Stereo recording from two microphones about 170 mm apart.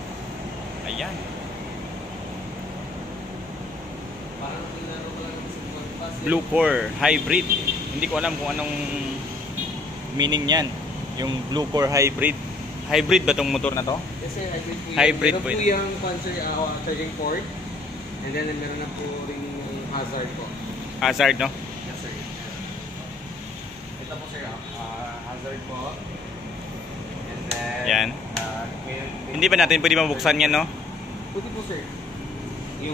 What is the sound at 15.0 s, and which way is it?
Speech, 5° right (ahead or behind).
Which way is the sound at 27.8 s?
Centre (ahead or behind).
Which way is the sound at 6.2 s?
5° right (ahead or behind).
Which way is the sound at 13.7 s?
20° left (ahead or behind).